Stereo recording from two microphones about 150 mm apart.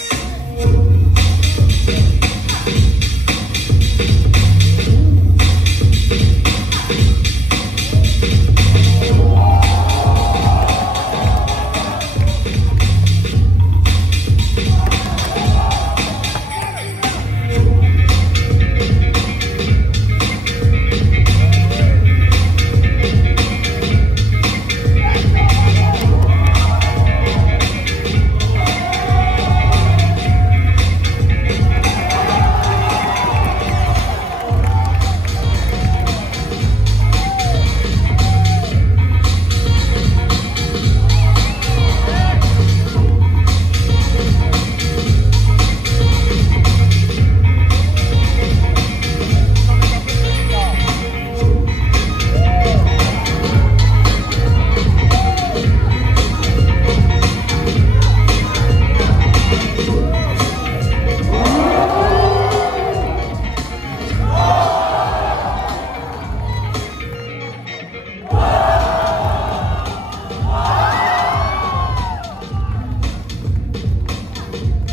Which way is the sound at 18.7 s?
45° right (ahead or behind).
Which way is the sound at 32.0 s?
90° left.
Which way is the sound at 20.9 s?
50° right (ahead or behind).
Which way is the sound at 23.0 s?
45° right (ahead or behind).